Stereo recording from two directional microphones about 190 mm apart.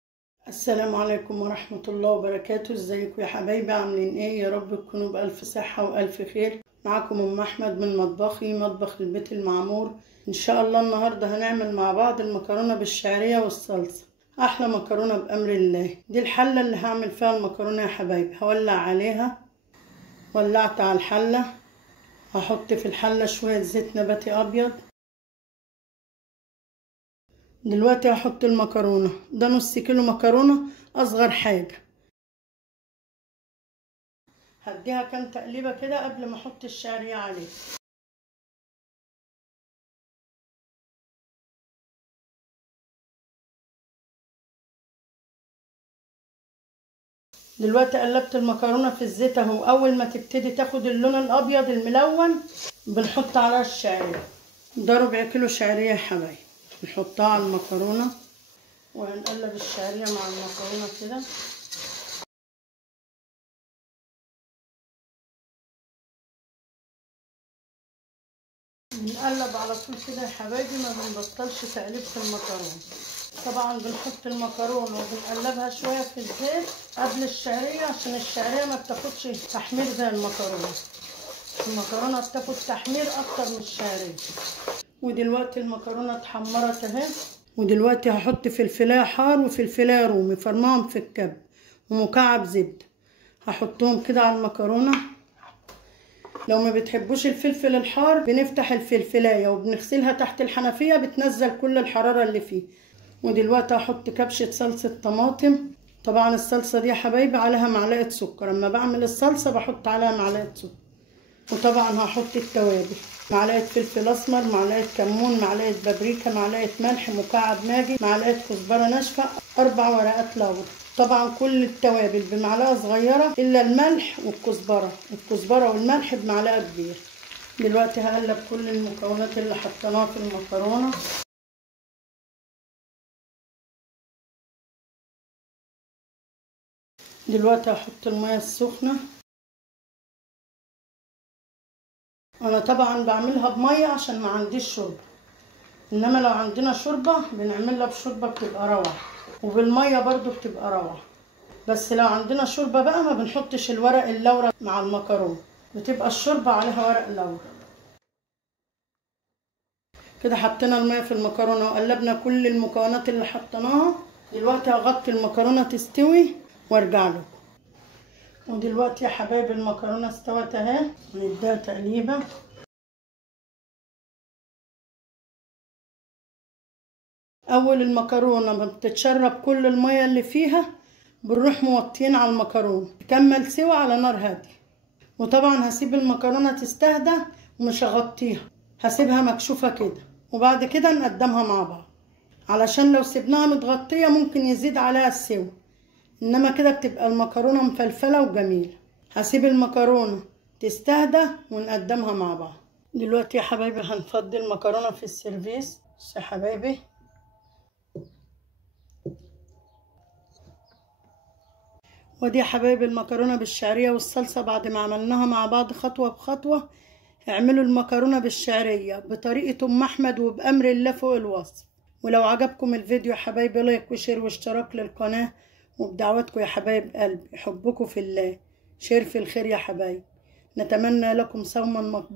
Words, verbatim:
السلام عليكم ورحمة الله وبركاته. ازيكم يا حبايبي، عاملين ايه؟ يا رب تكونوا بألف صحة وألف خير. معكم ام احمد من مطبخي، مطبخ البيت المعمور. ان شاء الله النهارده هنعمل مع بعض المكرونه بالشعريه والصلصه، احلى مكرونه بامر الله. دي الحله اللي هعمل فيها المكرونه يا حبايبي. هولع عليها، ولعت على الحله، هحط في الحله شويه زيت نباتي ابيض. دلوقتي هحط المكرونه، ده نص كيلو مكرونه اصغر حاجه. هديها كام تقليبه كده قبل ما احط الشعريه عليه. دلوقتي قلبت المكرونه في الزيت اهو. اول ما تبتدي تاخد اللون الابيض الملون بنحط عليها الشعريه. ده ربع كيلو شعريه يا حبايبي، نحطها على المكرونه وهنقلب الشعريه مع المكرونه كده. نقلب على طول كده يا حبايبي، ما بنبطلش تقليب في المكرونه. طبعا بنحط المكرونه وبنقلبها شويه في الزيت قبل الشعريه عشان الشعريه ما بتاخدش تحمير زي المكرونه. المكرونه بتاخد تحمير اكتر من الشعريه. ودلوقتي المكرونه اتحمرت اهي. ودلوقتي هحط فلفلايه حار وفلفلايه رومي فرماهم في الكب ومكعب زبده، هحطهم كده على المكرونه. لو ما بتحبوش الفلفل الحار بنفتح الفلفلايه وبنغسلها تحت الحنفيه، بتنزل كل الحراره اللي فيه. ودلوقتي هحط كبشه صلصه طماطم. طبعا الصلصه دي يا حبايبي عليها معلقه سكر، اما بعمل الصلصه بحط عليها معلقه سكر. وطبعا هحط التوابل، معلقه فلفل اسمر، معلقه كمون، معلقه بابريكا، معلقه ملح، مكعب ماجي، معلقه كزبره ناشفه، اربع ورقات لورا. طبعا كل التوابل بمعلقه صغيره الا الملح والكزبره، الكزبره والملح بمعلقه كبيره. دلوقتي هقلب كل المكونات اللي حطيناها في المكرونه. دلوقتي هحط الميه السخنه. انا طبعا بعملها بميه عشان ما عنديش شوربه، انما لو عندنا شوربه بنعملها بشوربه بتبقى روعه، وبالميه برضو بتبقى روعه. بس لو عندنا شوربه بقى ما بنحطش الورق اللورا مع المكرونه، بتبقى الشوربه عليها ورق لورا. كده حطينا الميه في المكرونه وقلبنا كل المكونات اللي حطيناها. دلوقتي هغطي المكرونه تستوي وارجع لكم. ودلوقتي يا حبايبي المكرونه استوت اهي، نديها تقليبه. اول المكرونه ما بتتشرب كل الميه اللي فيها بنروح موطين على المكرونه تكمل سوا على نار هاديه. وطبعا هسيب المكرونه تستهدى ومش هغطيها، هسيبها مكشوفه كده، وبعد كده نقدمها مع بعض. علشان لو سيبناها متغطيه ممكن يزيد عليها السوا، انما كده بتبقى المكرونه مفلفله وجميله. هسيب المكرونه تستهدى ونقدمها مع بعض. دلوقتي يا حبايبي هنفضي المكرونه في السيرفيس. بصوا يا حبايبي، ودي يا حبايبي المكرونه بالشعريه والصلصه بعد ما عملناها مع بعض خطوه بخطوه. اعملوا المكرونه بالشعريه بطريقه ام احمد وبامر الله فوق الوصف. ولو عجبكم الفيديو يا حبايبي لايك وشير واشتراك للقناه، وبدعواتكم يا حبايب قلبي، حبكم في الله، شير في الخير يا حبايب. نتمنى لكم صوما مقبولا.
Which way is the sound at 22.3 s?
55° right (ahead or behind).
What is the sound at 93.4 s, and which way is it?
Speech, 55° right (ahead or behind).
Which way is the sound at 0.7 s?
50° right (ahead or behind).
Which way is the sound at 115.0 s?
45° right (ahead or behind).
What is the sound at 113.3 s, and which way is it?
Speech, 45° right (ahead or behind).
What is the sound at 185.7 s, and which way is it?
Speech, 55° right (ahead or behind).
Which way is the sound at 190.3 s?
45° right (ahead or behind).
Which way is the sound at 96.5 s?
50° right (ahead or behind).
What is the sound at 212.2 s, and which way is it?
Speech, 45° right (ahead or behind).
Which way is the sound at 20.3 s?
50° right (ahead or behind).